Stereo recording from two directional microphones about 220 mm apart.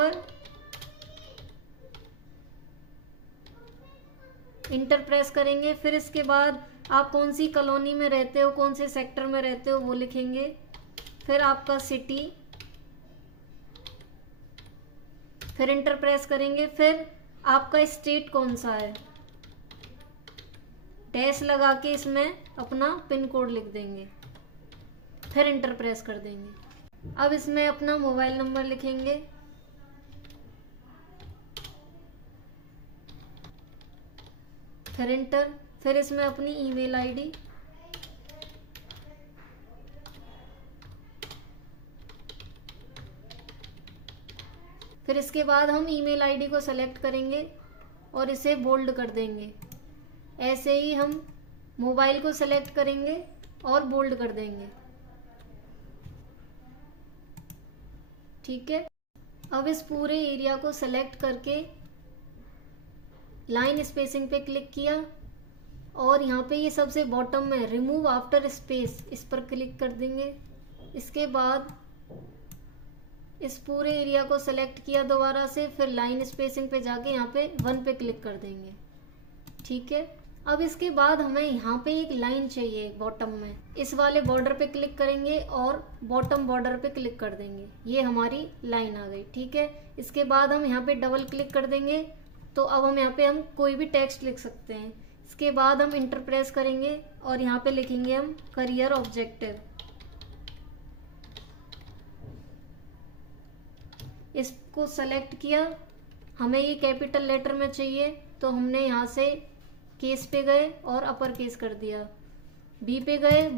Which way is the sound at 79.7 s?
50° right (ahead or behind).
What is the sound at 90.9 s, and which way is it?
A woman's voice, 55° right (ahead or behind).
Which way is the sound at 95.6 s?
55° right (ahead or behind).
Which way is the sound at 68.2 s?
50° right (ahead or behind).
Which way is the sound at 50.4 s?
55° right (ahead or behind).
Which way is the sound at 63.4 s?
55° right (ahead or behind).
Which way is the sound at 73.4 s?
50° right (ahead or behind).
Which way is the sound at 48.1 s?
50° right (ahead or behind).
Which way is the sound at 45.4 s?
55° right (ahead or behind).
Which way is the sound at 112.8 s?
50° right (ahead or behind).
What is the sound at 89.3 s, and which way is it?
A woman's voice, 50° right (ahead or behind).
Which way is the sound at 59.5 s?
50° right (ahead or behind).